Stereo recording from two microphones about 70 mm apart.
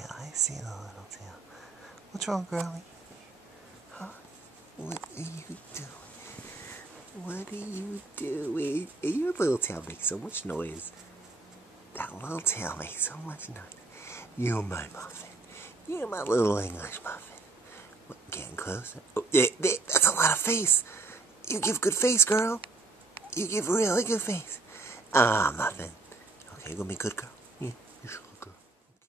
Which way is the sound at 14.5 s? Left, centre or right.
Left.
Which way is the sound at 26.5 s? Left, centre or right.
Left.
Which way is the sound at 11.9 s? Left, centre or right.
Left.